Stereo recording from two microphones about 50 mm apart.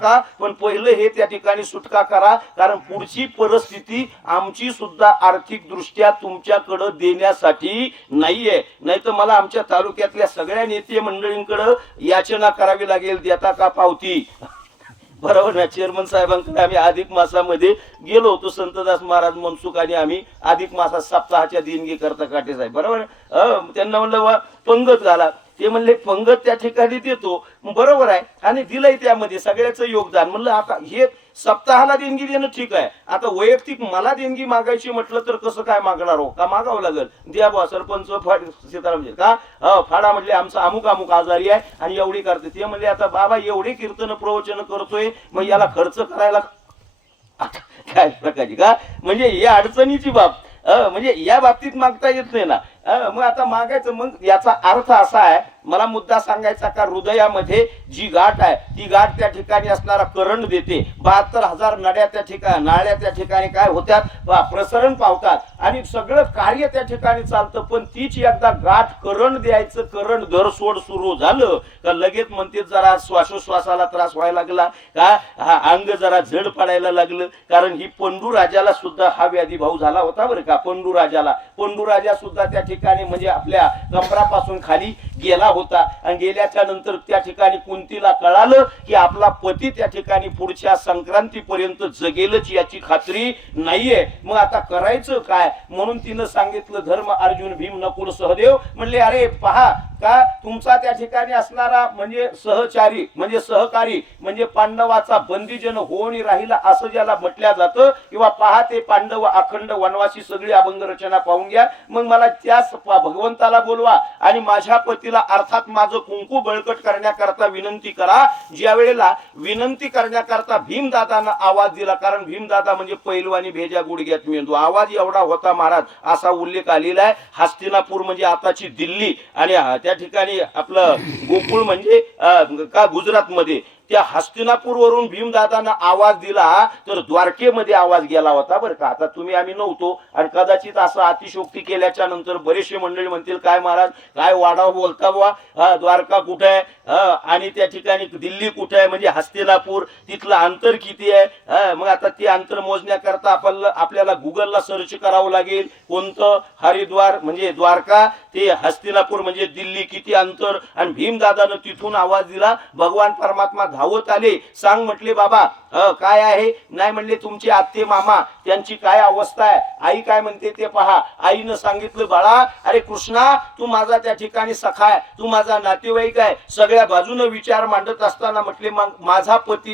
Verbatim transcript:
पण पहिलं हे त्या ठिकाणी सुटका करा, कारण पुढची परिस्थिती आमची सुद्धा आर्थिक दृष्ट्या तुमच्याकडे देण्यासाठी नाहीये. नाहीतर मला आमच्या तालुक्यातल्या सगळ्या नेते मंडळींकडे याचना करावी लागेल, देता का पावती. बरोबर ना. चेअरमन साहेबांकडे आम्ही अधिक मासामध्ये गेलो होतो, संतदास महाराज मनसुख आणि आम्ही अधिक मासात सप्ताहाच्या देणगी करता काटे साहेब. बरोबर. त्यांना म्हणलं पंगत घाला, ते म्हणले पंगत त्या ठिकाणी देतो. बरोबर आहे, आणि दिलंय त्यामध्ये सगळ्याचं योगदान. म्हणलं आता हे सप्ताहाला देणगी देणं ठीक आहे, आता वैयक्तिक मला देणगी मागायची म्हटलं तर कसं काय मागणार हो, का मागावं लागेल. द्या बा सरपंच फाड सीताराम का फाडा, म्हटले आमचा अमुक अमुक आजारी आहे आणि एवढी करते. ते म्हणले आता बाबा एवढे कीर्तन प्रवचन करतोय, मग याला खर्च करायला काय प्रकारची का, म्हणजे या अडचणीची बाब म्हणजे या बाबतीत मागता येत नाही ना. मग आता मागायचं, मग याचा अर्थ असा आहे, मला मुद्दा सांगायचा का हृदयामध्ये जी गाठ आहे ती गाठ त्या ठिकाणी असणारा करंट देते. बहात्तर हजार नड्या त्या ठिकाणी नाळ्या त्या ठिकाणी काय होत्यात, प्रसरण पावतात आणि सगळं कार्य त्या ठिकाणी चालतं. पण तीच एकदा गाठ करंट द्यायचं, करंट धरसोड सुरू झालं का लगेच म्हणते जरा श्वासोश्वासाला त्रास व्हायला लागला का, हा अंग जरा जड पडायला लागलं. कारण ही पंडू राजाला सुद्धा हा व्याधी भाऊ झाला होता बरं का. पंडू राजाला पंडू राजा सुद्धा त्या ठिकाणी म्हणजे आपल्या कमरापासून खाली गेला होता आणि गेल्याच्या नंतर त्या ठिकाणी कुंतीला कळालं की आपला पती त्या ठिकाणी पुढच्या संक्रांतीपर्यंत जगेलच याची खात्री नाहीये. मग आता करायचं काय, म्हणून तिनं सांगितलं धर्म अर्जुन भीम नकुल सहदेव. म्हणले अरे पहा का तुमचा त्या ठिकाणी असणारा म्हणजे सहचारी म्हणजे सहकारी म्हणजे पांडवाचा बंदीजन होऊन राहिला असं ज्याला म्हटलं जातं, किंवा पहा ते पांडव अखंड वनवासी सगळी अभंग रचना पाहून घ्या. मग मला त्या भगवंताला बोलवा आणि माझ्या पतीला अर्थात माझं कुंकू बळकट करण्याकरता विनंती करा. ज्या वेळेला विनंती करण्याकरता भीमदादांना आवाज दिला, कारण भीमदादा म्हणजे पैलवानी भेजा गुडघ्यात मेंदू, आवाज एवढा होता महाराज असा उल्लेख आलेला आहे. हस्तिनापूर म्हणजे आताची दिल्ली आणि त्या ठिकाणी आपलं गोकुळ म्हणजे का गुजरात मध्ये, त्या हस्तिनापूर वरून भीमदादांना आवाज दिला तर द्वारकेमध्ये आवाज गेला होता बरं का. आता तुम्ही आम्ही नव्हतो आणि कदाचित असं अतिशोक्ती केल्याच्या नंतर बरेचसे मंडळी म्हणतील काय महाराज काय वाढाव बोलता बुवा, द्वारका कुठे आहे आणि त्या ठिकाणी दिल्ली कुठे आहे, म्हणजे हस्तिनापूर तिथलं अंतर किती आहे. मग आता ते अंतर मोजण्याकरता आपण आपल्याला गुगलला सर्च करावं लागेल, कोणतं हरिद्वार म्हणजे द्वारका ते हस्तिनापूर म्हणजे दिल्ली किती अंतर. आणि भीमदादानं तिथून आवाज दिला, भगवान परमात्मा धावत आले. सांग म्हटले बाबा काय आहे, नाही म्हणले तुमचे आत्ते मामा त्यांची काय अवस्था आहे, आई काय म्हणते ते पहा. आईनं सांगितलं बाळा अरे कृष्णा तू माझा त्या ठिकाणी सखा आहे, तू माझा नातेवाईक आहे, सगळ्या बाजूने विचार मांडत असताना म्हटले मग माझा पती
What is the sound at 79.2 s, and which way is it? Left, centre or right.
Speech, centre.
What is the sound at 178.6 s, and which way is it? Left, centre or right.
Speech, left.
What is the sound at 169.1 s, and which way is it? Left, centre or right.
Speech, left.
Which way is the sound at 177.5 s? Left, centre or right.
Centre.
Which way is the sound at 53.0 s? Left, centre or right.
Right.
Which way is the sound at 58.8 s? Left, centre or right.
Left.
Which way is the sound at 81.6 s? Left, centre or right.
Right.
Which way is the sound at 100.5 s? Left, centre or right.
Left.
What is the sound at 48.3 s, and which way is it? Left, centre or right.
A man's voice, centre.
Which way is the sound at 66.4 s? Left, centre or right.
Left.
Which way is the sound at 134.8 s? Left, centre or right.
Centre.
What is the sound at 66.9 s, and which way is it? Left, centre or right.
A woman's voice, centre.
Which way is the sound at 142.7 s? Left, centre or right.
Centre.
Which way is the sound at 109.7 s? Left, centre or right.
Centre.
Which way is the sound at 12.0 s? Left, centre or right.
Centre.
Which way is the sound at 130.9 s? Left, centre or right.
Left.